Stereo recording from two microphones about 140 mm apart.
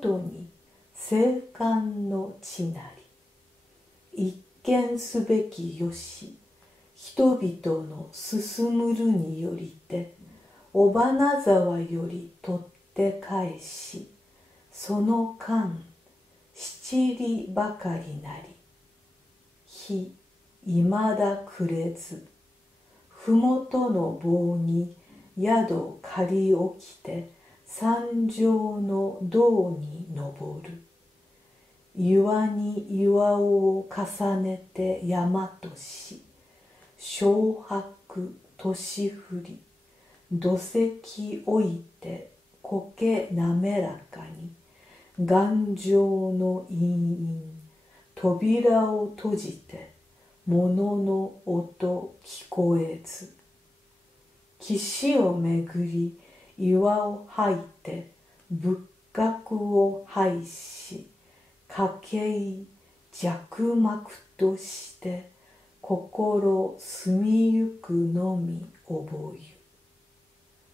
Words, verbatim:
とに聖観の地なり。一見すべきよし、人々の進むるによりて、尾花沢より取って返し、その間、七里ばかりなり。日、いまだ暮れず、ふもとの棒に宿借り起きて、山上の道に登る。岩に岩を重ねて山とし、小白年降り、土石置いて苔滑らかに、頑丈の陰々、扉を閉じて、物の音聞こえず。岸をめぐり、岩を吐いて、仏閣を拝し、家計弱膜として、心住みゆくのみ覚ゆ。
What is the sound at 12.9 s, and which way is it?
Speech, centre (ahead or behind).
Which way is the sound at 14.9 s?
Centre (ahead or behind).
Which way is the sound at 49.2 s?
20° right (ahead or behind).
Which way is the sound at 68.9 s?
20° right (ahead or behind).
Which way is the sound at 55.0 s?
Centre (ahead or behind).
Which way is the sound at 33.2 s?
Centre (ahead or behind).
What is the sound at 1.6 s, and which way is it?
Speech, centre (ahead or behind).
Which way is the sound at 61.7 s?
Centre (ahead or behind).